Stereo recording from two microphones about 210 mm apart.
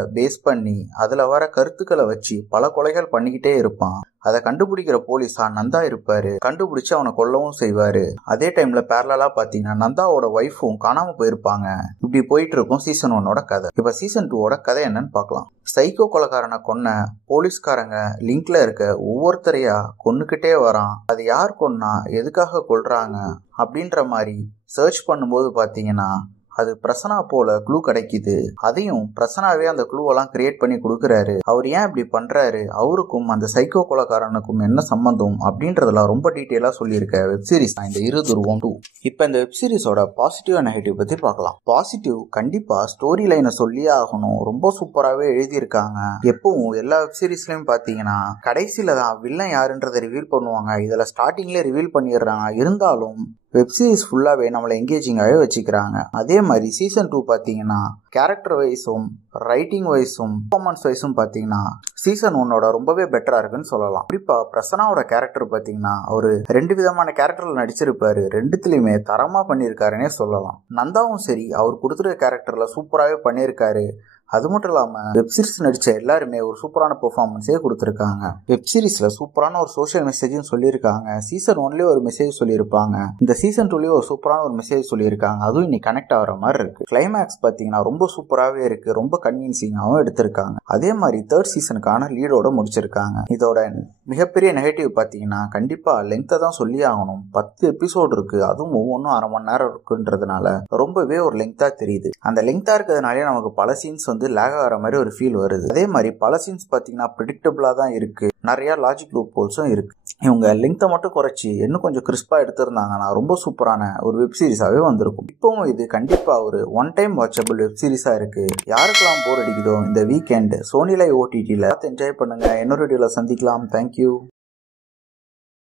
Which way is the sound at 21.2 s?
10° right (ahead or behind).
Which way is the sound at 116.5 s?
5° right (ahead or behind).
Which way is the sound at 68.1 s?
5° left (ahead or behind).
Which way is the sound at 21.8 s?
5° left (ahead or behind).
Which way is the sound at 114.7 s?
Centre (ahead or behind).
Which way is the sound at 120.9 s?
15° right (ahead or behind).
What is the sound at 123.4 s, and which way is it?
Speech, 20° right (ahead or behind).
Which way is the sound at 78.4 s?
25° right (ahead or behind).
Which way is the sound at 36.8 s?
10° left (ahead or behind).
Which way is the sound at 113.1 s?
15° right (ahead or behind).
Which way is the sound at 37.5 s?
10° right (ahead or behind).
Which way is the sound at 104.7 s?
Centre (ahead or behind).